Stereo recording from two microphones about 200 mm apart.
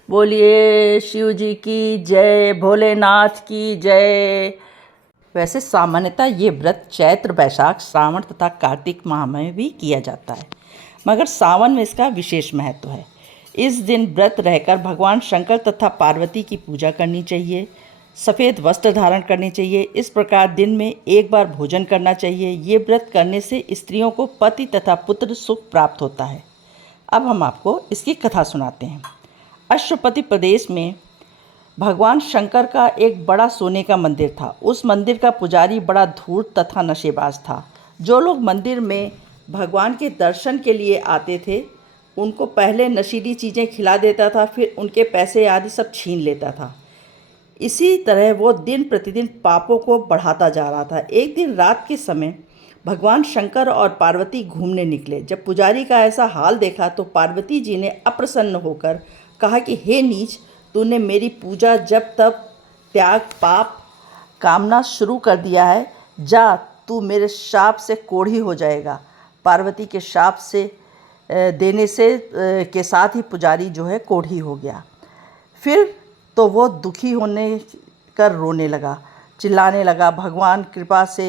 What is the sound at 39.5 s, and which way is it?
A man's voice, 30° right (ahead or behind).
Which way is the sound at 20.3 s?
35° right (ahead or behind).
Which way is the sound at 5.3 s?
20° right (ahead or behind).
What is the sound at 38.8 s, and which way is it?
Speech, 15° right (ahead or behind).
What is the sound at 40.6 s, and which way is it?
A woman's voice, 30° right (ahead or behind).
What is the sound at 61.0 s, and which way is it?
Speech, 35° right (ahead or behind).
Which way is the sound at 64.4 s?
20° right (ahead or behind).